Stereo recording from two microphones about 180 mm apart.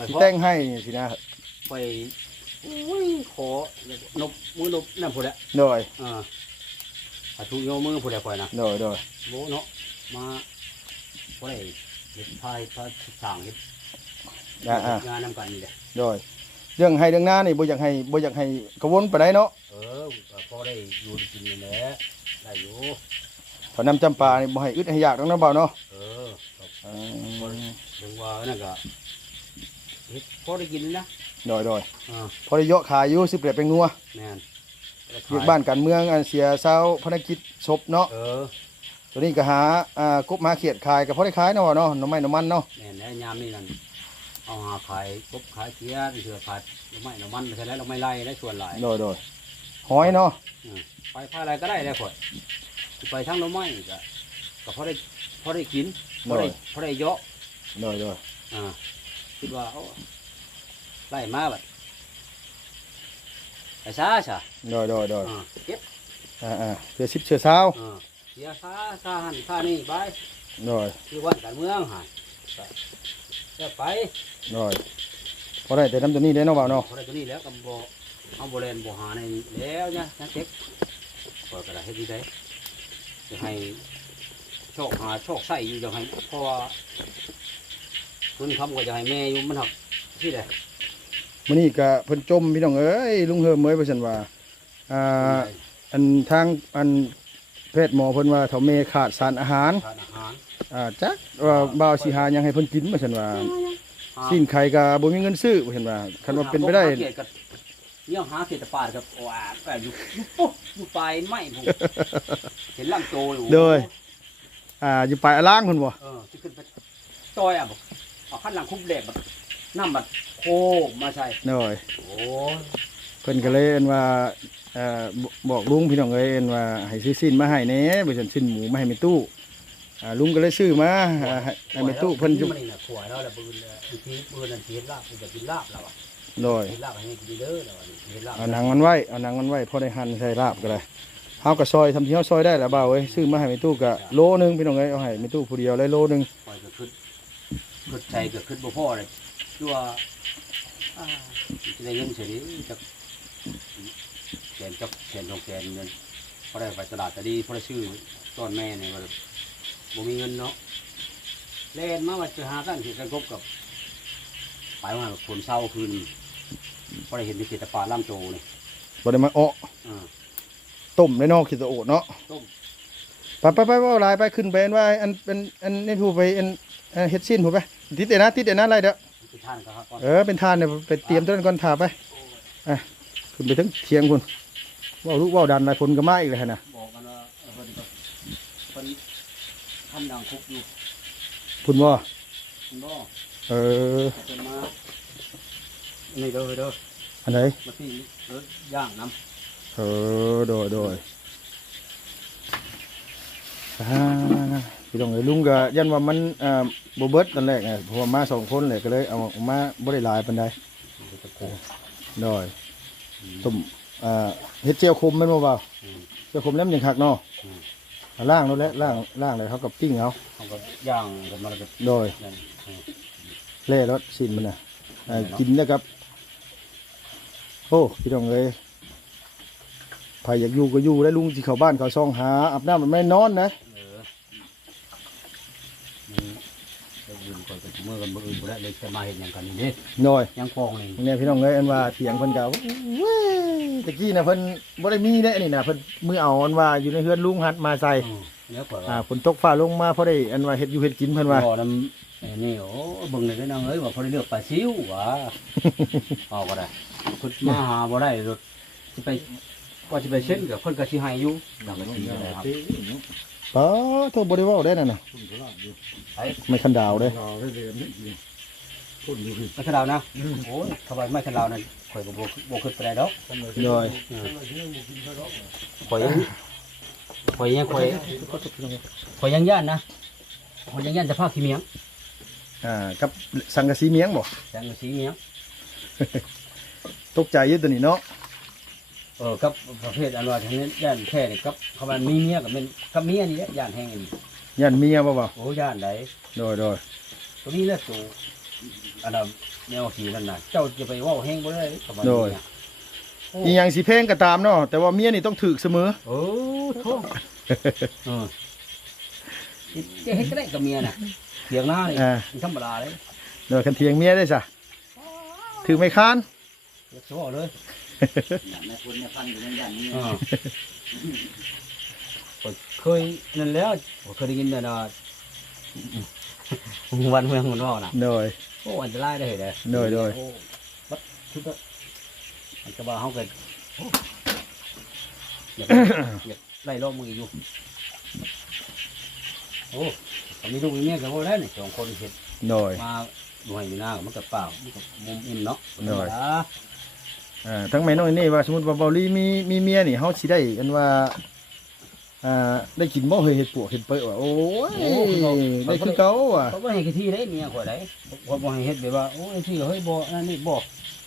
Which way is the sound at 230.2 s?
20° left (ahead or behind).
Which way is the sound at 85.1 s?
Centre (ahead or behind).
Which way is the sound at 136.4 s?
5° right (ahead or behind).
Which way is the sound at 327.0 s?
10° left (ahead or behind).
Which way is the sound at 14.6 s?
5° right (ahead or behind).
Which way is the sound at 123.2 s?
5° left (ahead or behind).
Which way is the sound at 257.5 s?
25° left (ahead or behind).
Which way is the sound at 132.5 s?
10° left (ahead or behind).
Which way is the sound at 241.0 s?
10° left (ahead or behind).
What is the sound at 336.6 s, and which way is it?
Speech, 15° left (ahead or behind).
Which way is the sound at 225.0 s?
20° left (ahead or behind).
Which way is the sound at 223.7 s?
25° left (ahead or behind).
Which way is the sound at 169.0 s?
Centre (ahead or behind).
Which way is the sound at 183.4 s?
Centre (ahead or behind).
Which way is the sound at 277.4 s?
25° left (ahead or behind).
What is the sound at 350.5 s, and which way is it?
Speech, 25° left (ahead or behind).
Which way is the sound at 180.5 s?
10° right (ahead or behind).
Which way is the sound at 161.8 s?
5° left (ahead or behind).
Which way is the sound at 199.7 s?
20° right (ahead or behind).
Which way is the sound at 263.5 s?
35° left (ahead or behind).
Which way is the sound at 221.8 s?
20° left (ahead or behind).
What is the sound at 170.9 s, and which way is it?
Speech, centre (ahead or behind).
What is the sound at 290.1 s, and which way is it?
Speech, 15° left (ahead or behind).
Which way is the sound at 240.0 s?
20° left (ahead or behind).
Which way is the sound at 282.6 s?
15° left (ahead or behind).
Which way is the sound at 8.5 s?
20° right (ahead or behind).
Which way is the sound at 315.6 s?
5° left (ahead or behind).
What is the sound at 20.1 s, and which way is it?
Cricket, 15° left (ahead or behind).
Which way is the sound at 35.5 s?
5° right (ahead or behind).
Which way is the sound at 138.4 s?
Centre (ahead or behind).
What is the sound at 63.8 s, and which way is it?
Speech, centre (ahead or behind).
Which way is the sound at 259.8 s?
Centre (ahead or behind).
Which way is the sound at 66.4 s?
Centre (ahead or behind).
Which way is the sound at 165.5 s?
Centre (ahead or behind).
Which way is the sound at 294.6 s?
5° left (ahead or behind).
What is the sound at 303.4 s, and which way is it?
Speech, centre (ahead or behind).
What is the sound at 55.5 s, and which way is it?
Speech, centre (ahead or behind).